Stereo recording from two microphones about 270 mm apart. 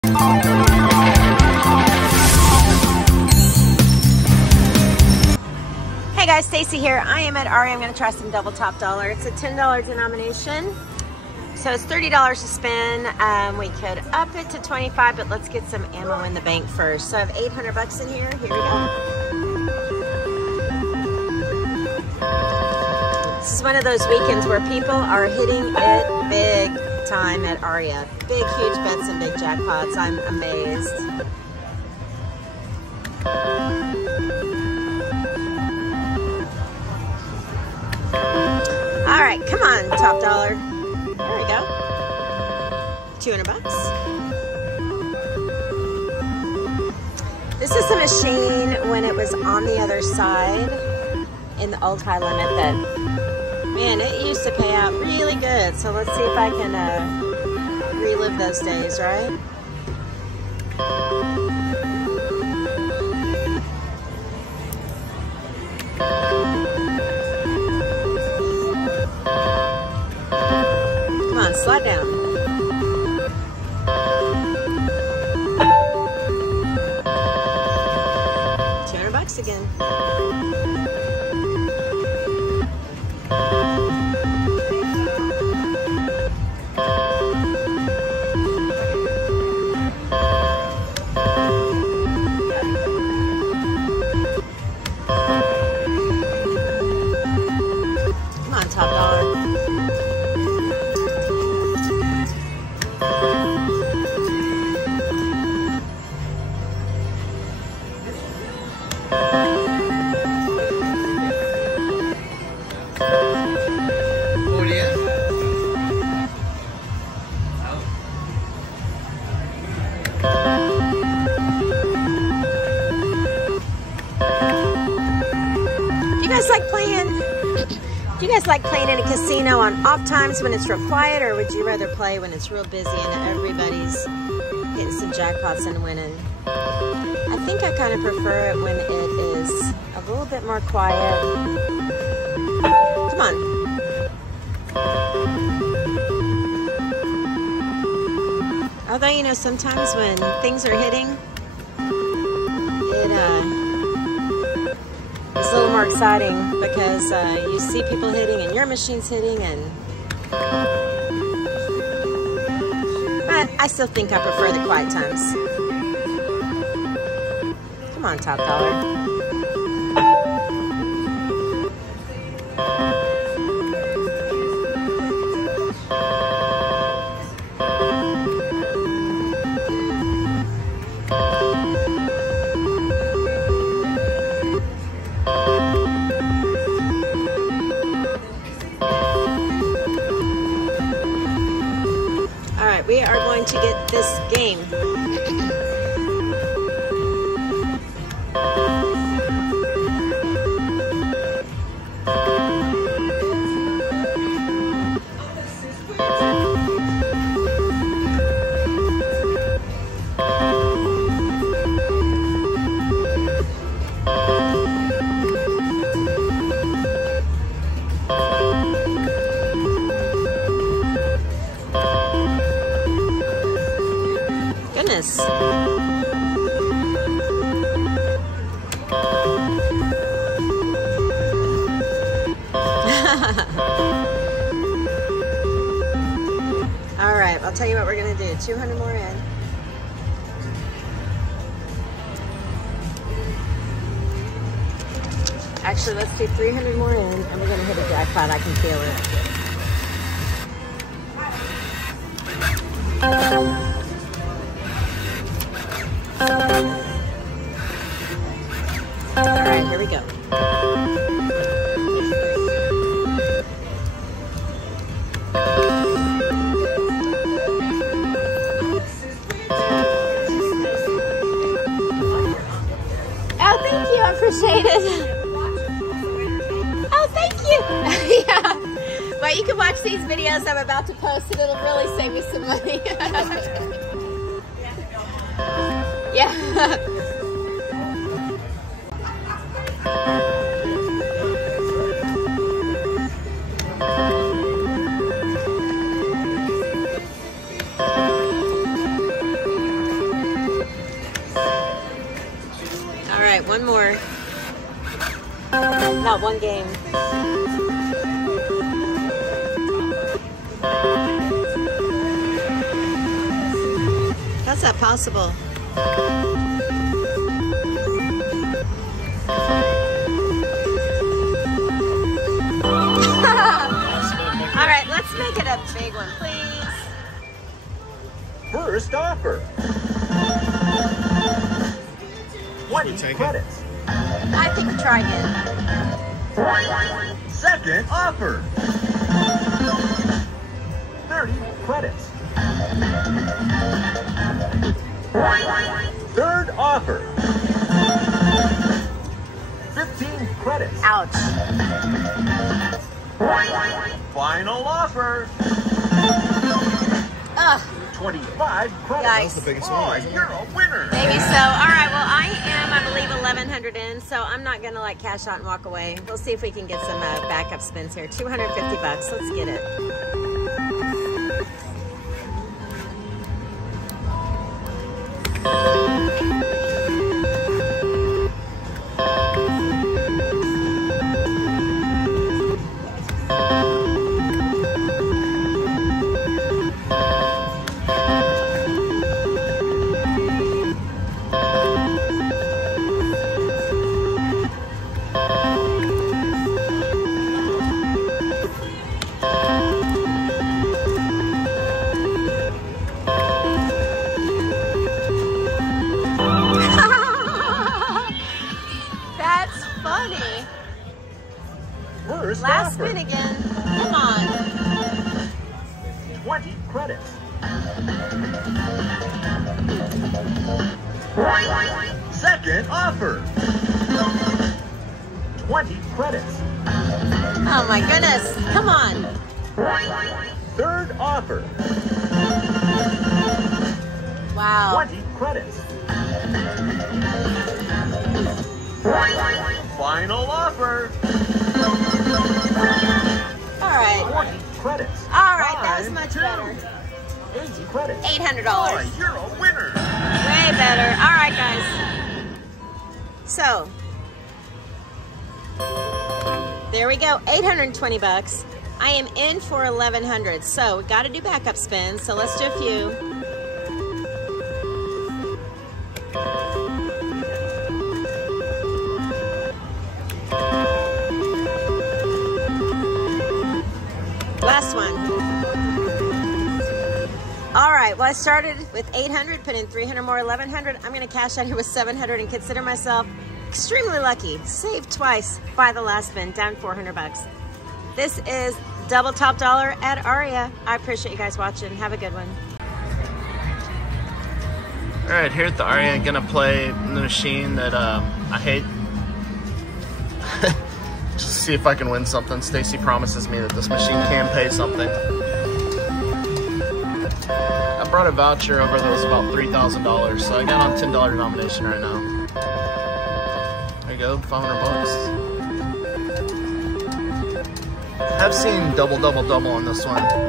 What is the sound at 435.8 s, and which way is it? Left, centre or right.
Music, centre.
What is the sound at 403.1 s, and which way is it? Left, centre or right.
Music, centre.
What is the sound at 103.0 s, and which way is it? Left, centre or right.
Music, centre.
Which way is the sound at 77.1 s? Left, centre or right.
Centre.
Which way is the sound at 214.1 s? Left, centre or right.
Centre.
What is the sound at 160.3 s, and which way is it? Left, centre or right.
Music, centre.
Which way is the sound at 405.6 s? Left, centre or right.
Centre.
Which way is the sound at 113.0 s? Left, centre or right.
Centre.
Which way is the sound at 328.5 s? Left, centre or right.
Centre.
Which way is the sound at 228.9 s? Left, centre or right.
Centre.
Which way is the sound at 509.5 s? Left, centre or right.
Right.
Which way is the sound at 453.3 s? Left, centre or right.
Centre.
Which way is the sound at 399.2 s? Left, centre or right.
Centre.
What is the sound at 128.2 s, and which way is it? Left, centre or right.
Speech, centre.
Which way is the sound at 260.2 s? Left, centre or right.
Centre.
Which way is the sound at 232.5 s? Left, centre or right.
Centre.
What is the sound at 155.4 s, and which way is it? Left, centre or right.
Speech, centre.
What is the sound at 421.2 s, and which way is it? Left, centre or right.
Music, centre.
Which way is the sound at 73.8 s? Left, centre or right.
Centre.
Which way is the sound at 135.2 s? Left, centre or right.
Centre.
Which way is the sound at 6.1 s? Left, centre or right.
Centre.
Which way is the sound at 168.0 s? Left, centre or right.
Centre.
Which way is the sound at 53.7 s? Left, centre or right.
Centre.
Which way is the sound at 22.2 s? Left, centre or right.
Centre.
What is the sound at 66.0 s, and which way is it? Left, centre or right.
Music, centre.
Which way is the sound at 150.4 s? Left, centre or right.
Right.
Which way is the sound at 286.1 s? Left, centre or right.
Centre.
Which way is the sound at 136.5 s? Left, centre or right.
Centre.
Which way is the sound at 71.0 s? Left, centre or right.
Centre.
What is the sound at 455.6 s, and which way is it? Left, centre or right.
Music, centre.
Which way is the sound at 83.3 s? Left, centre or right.
Centre.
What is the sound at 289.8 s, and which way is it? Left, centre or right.
Music, centre.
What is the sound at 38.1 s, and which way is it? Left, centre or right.
Music, centre.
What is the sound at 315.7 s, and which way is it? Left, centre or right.
Music, centre.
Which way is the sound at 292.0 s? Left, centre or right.
Centre.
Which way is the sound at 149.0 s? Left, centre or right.
Right.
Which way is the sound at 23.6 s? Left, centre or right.
Centre.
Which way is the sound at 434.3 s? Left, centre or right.
Centre.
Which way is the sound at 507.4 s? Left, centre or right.
Centre.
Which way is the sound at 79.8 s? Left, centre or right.
Centre.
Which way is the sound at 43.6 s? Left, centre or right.
Centre.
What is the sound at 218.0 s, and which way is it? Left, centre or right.
Music, centre.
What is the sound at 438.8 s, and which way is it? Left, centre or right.
Boing, centre.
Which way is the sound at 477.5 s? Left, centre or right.
Centre.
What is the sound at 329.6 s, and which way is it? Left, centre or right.
Music, centre.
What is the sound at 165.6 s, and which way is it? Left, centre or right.
Music, centre.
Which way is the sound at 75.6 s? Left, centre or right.
Centre.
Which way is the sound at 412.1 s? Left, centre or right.
Centre.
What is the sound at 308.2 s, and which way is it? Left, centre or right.
Music, centre.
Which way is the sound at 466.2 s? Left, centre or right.
Centre.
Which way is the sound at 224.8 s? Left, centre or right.
Right.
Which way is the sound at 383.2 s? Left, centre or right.
Centre.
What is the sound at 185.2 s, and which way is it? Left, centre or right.
Music, centre.